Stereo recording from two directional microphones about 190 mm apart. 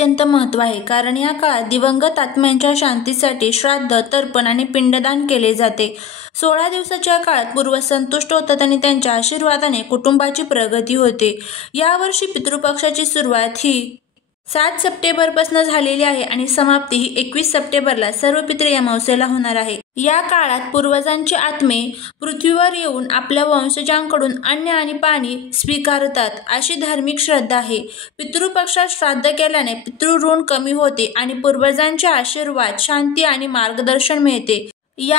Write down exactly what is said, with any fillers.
अत्यंत महत्त्व आहे, कारण या काळात दिवंगत आत्म्यांच्या शांतीसाठी श्राद्ध, तर्पण आणि पिंडदान केले जाते. सोळा दिवसाच्या काळात पूर्वज संतुष्ट होतात आणि त्यांच्या आशीर्वादाने कुटुंबाची प्रगती होते. यावर्षी पितृपक्षाची सुरुवात ही सात सप्टेंबरपासून झालेली आहे आणि समाप्ती ही एकवीस सप्टेंबरला सर्व पितृ अमावस्येला होणार आहे. या काळात पूर्वजांचे आत्मे पृथ्वीवर येऊन आपल्या वंशजांकडून अन्न आणि पाणी स्वीकारतात, अशी धार्मिक श्रद्धा आहे. पितृपक्षात श्राद्ध केल्याने पितृऋण कमी होते आणि पूर्वजांचे आशीर्वाद, शांती आणि मार्गदर्शन मिळते. या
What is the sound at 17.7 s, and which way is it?
A woman's voice, 35° left (ahead or behind).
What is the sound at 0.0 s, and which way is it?
A woman's voice, 30° left (ahead or behind).